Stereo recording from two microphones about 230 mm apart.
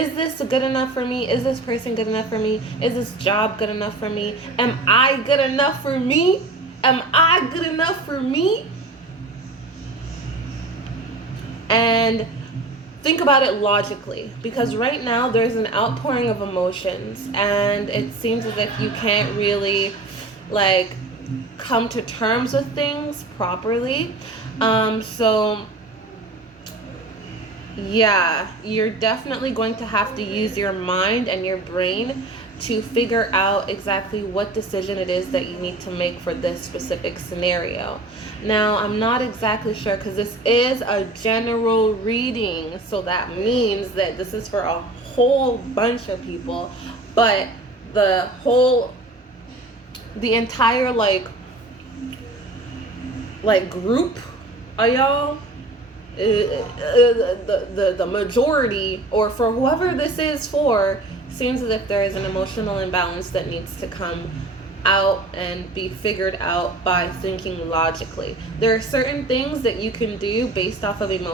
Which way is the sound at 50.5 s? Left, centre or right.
Centre.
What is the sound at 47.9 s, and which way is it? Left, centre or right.
A woman's voice, centre.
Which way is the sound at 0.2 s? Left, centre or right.
Left.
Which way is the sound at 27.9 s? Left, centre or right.
Centre.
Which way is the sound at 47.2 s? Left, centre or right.
Centre.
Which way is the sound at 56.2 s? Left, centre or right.
Left.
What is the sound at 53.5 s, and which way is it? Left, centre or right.
A woman's voice, centre.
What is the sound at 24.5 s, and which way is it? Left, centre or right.
A woman's voice, centre.